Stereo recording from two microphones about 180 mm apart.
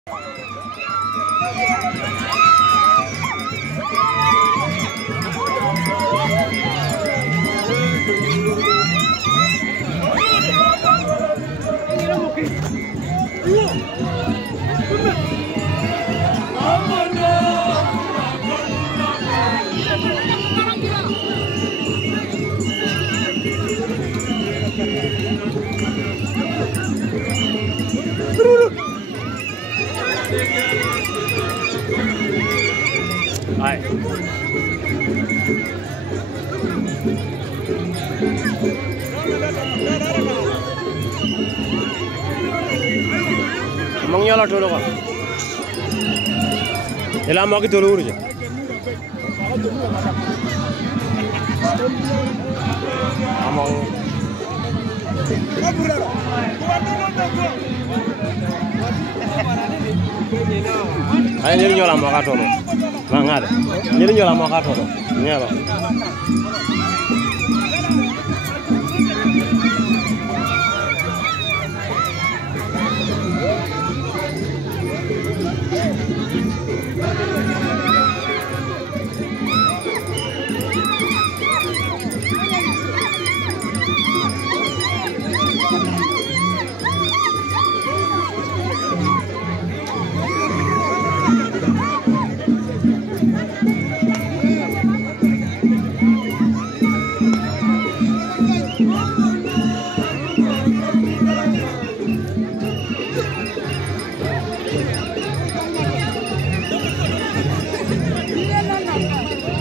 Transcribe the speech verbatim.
はい。Emang nyala dulu kan? Jalan mau ke dulu aja. Emang. Ayo jadi nyala mau ke dulu. Mangar. Jadi nyala mau ke dulu. Nyala.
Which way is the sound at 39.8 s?
35° left (ahead or behind).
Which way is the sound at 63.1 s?
15° left (ahead or behind).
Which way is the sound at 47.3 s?
20° right (ahead or behind).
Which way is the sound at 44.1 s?
20° right (ahead or behind).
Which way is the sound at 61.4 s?
10° right (ahead or behind).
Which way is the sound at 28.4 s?
5° left (ahead or behind).